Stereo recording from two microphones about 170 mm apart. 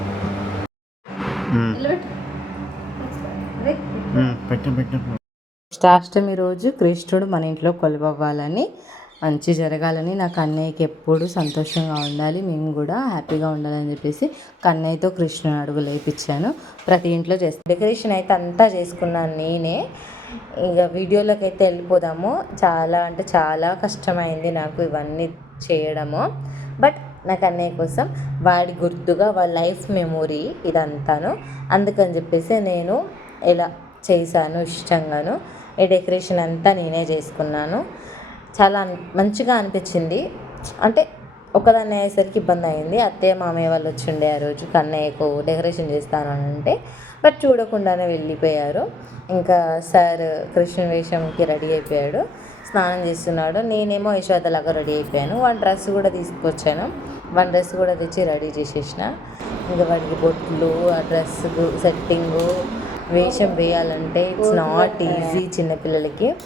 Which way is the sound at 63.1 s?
15° left (ahead or behind).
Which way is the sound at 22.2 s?
15° left (ahead or behind).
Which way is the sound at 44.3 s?
15° left (ahead or behind).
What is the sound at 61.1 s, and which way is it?
A woman's voice, 15° left (ahead or behind).